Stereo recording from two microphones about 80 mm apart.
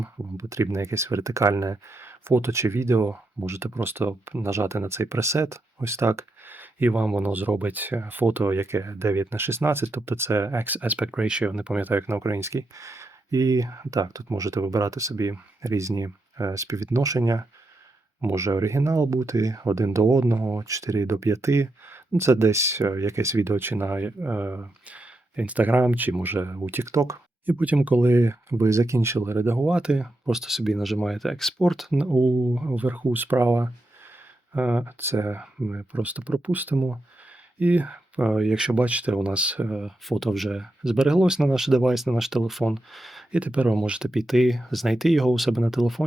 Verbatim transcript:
вам потрібне якесь вертикальне фото чи відео, можете просто нажати на цей пресет, ось так, і вам воно зробить фото, яке дев'ять на шістнадцять, тобто це aspect ratio, не пам'ятаю, як на українській. І так, тут можете вибирати собі різні е, співвідношення. Може оригінал бути, один до одного, чотири до п'яти. Ну, це десь якесь відео чи на Instagram, чи може у TikTok. І потім, коли ви закінчили редагувати, просто собі нажимаєте експорт уверху справа. Це ми просто пропустимо. І якщо бачите, у нас фото вже збереглось на наш девайс, на наш телефон. І тепер ви можете піти, знайти його у себе на телефоні.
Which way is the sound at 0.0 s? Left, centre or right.
Right.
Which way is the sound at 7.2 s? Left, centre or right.
Right.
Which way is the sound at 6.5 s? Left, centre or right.
Right.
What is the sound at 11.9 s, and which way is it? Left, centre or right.
Speech, right.